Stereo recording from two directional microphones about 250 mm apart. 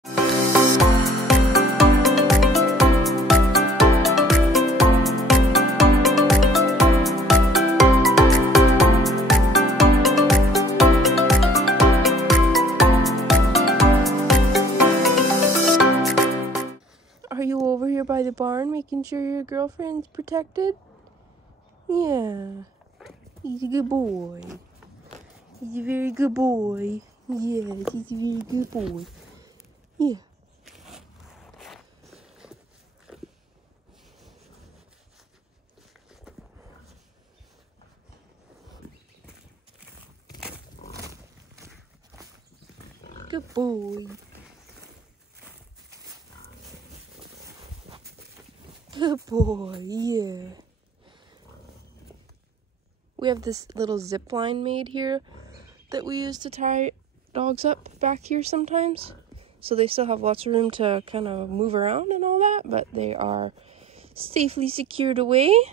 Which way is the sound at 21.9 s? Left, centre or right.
Centre.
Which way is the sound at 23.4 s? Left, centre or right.
Centre.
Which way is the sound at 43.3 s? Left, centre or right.
Centre.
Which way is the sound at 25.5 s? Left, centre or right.
Centre.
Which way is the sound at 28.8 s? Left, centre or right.
Centre.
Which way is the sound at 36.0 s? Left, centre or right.
Centre.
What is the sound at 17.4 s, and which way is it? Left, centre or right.
Speech, centre.